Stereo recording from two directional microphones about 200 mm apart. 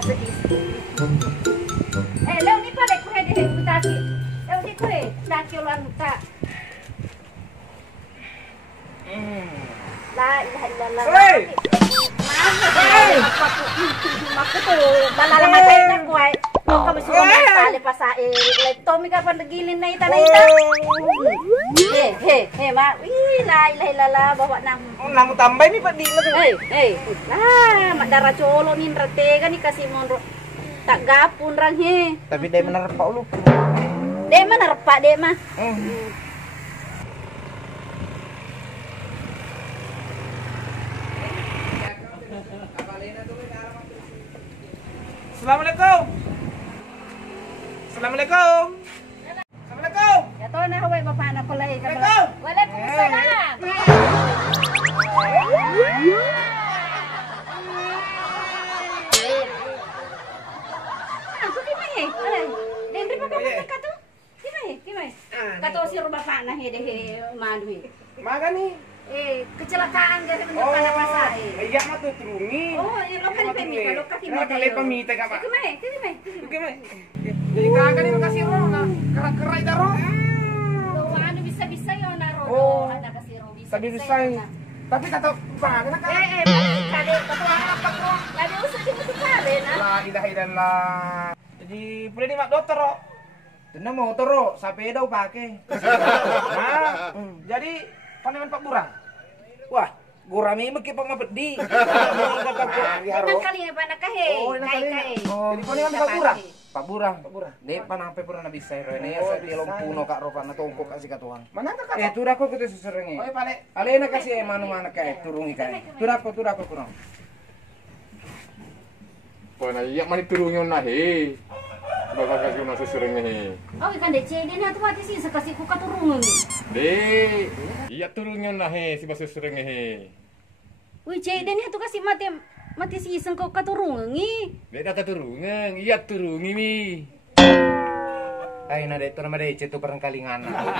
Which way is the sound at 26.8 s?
25° right (ahead or behind).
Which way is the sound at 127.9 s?
35° left (ahead or behind).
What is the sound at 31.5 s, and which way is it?
Speech, 30° right (ahead or behind).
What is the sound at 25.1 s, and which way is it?
Speech, 5° right (ahead or behind).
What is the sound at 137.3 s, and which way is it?
Speech, centre (ahead or behind).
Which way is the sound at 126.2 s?
Centre (ahead or behind).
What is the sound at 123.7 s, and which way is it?
A woman's voice, 25° right (ahead or behind).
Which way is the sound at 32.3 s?
5° left (ahead or behind).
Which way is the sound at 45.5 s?
5° right (ahead or behind).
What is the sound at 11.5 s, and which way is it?
A woman's voice, centre (ahead or behind).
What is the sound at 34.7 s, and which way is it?
Speech, 5° left (ahead or behind).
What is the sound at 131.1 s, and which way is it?
Speech, centre (ahead or behind).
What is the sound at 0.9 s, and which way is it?
Music, 5° right (ahead or behind).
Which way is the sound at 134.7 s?
40° left (ahead or behind).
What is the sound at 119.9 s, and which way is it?
Speech, 10° left (ahead or behind).